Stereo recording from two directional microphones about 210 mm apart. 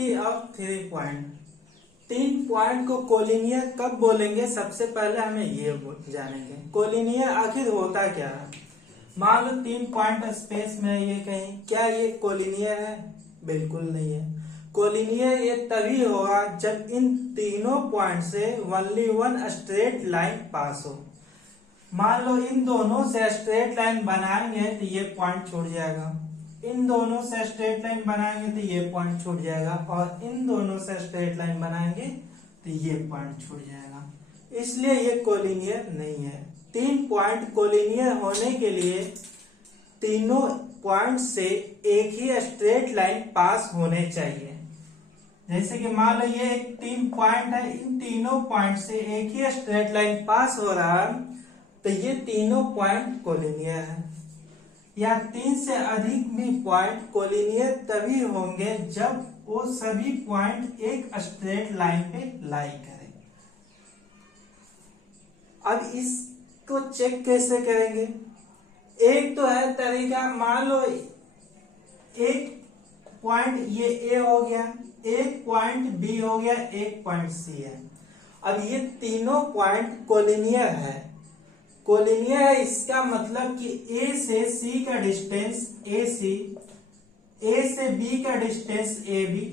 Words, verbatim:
Of three point, तीन point को collinear कब बोलेंगे, सबसे पहले हमें ये जानेंगे। कोलिनियर आखिर होता क्या है? मान लो तीन पॉइंट स्पेस में ये कहीं, क्या ये कोलिनियर है? बिल्कुल नहीं है। कोलिनियर ये तभी होगा जब इन तीनों पॉइंट से ओनली वन स्ट्रेट लाइन पास हो। मान लो इन दोनों से स्ट्रेट लाइन बनाएंगे तो ये पॉइंट छूट जाएगा, इन दोनों से स्ट्रेट लाइन बनाएंगे तो ये पॉइंट छूट जाएगा, और इन दोनों से स्ट्रेट लाइन बनाएंगे तो ये पॉइंट छूट जाएगा। इसलिए ये कोलिनियर नहीं है। तीन पॉइंट कोलिनियर होने के लिए तीनों पॉइंट से एक ही स्ट्रेट लाइन पास होने चाहिए। जैसे कि मान लो ये एक तीन पॉइंट है, इन तीनों पॉइंट से एक ही स्ट्रेट लाइन पास हो रहा है तो ये तीनों पॉइंट कोलिनियर है। या तीन से अधिक भी पॉइंट कोलिनियर तभी होंगे जब वो सभी पॉइंट एक स्ट्रेट लाइन पे लाई करें। अब इसको चेक कैसे करेंगे? एक तो है तरीका, मान लो एक पॉइंट ये ए हो गया, एक पॉइंट बी हो गया, एक पॉइंट सी है। अब ये तीनों पॉइंट कोलिनियर है। कोलिनियर है इसका मतलब कि ए से सी का डिस्टेंस ए सी, ए से बी का डिस्टेंस ए बी,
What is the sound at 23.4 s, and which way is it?
Speech, 15° right (ahead or behind).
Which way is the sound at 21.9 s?
5° right (ahead or behind).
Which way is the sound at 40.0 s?
15° right (ahead or behind).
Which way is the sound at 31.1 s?
15° right (ahead or behind).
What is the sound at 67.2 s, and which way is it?
A woman's voice, 15° right (ahead or behind).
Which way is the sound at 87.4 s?
15° right (ahead or behind).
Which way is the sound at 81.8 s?
15° right (ahead or behind).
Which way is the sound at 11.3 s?
15° right (ahead or behind).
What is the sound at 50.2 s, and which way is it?
Speech, 15° right (ahead or behind).